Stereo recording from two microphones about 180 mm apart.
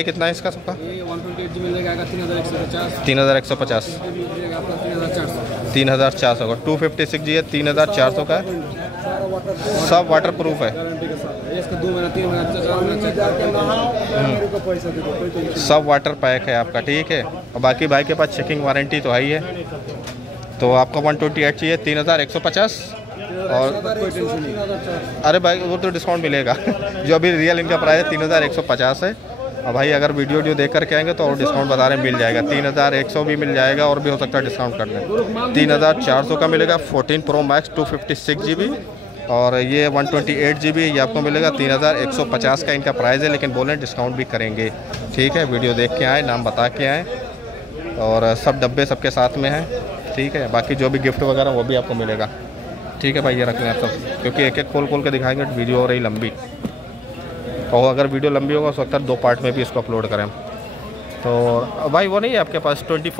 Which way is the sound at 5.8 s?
Centre (ahead or behind).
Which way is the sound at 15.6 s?
Centre (ahead or behind).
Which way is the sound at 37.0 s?
25° left (ahead or behind).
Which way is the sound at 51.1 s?
25° right (ahead or behind).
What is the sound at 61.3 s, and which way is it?
A man's voice, 5° left (ahead or behind).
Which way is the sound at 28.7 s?
10° left (ahead or behind).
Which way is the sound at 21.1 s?
Centre (ahead or behind).